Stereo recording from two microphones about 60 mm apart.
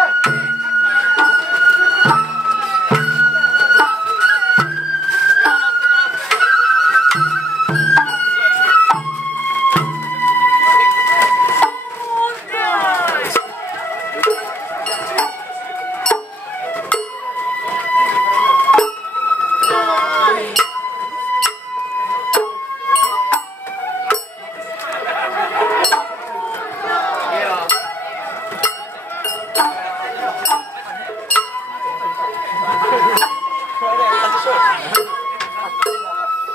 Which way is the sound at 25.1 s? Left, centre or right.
Left.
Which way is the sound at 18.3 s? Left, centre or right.
Left.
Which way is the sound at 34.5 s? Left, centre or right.
Left.